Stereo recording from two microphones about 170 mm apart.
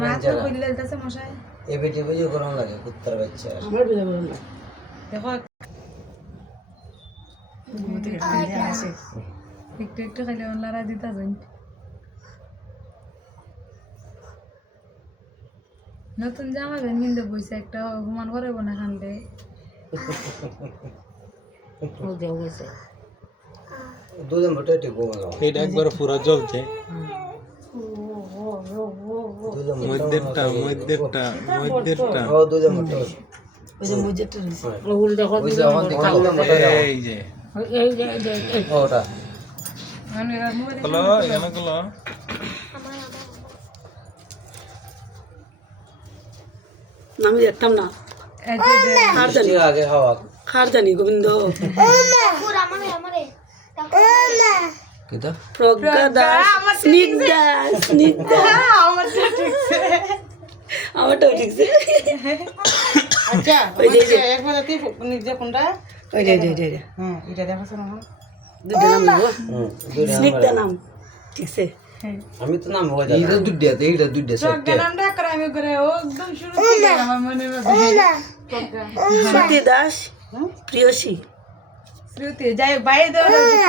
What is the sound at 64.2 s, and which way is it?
A woman's voice, 45° right (ahead or behind).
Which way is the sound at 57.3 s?
75° right (ahead or behind).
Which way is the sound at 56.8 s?
90° right.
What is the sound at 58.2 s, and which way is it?
Speech, 10° right (ahead or behind).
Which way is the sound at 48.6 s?
40° right (ahead or behind).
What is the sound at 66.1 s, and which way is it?
A woman's voice, 55° right (ahead or behind).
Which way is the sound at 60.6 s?
75° right (ahead or behind).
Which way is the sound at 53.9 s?
50° right (ahead or behind).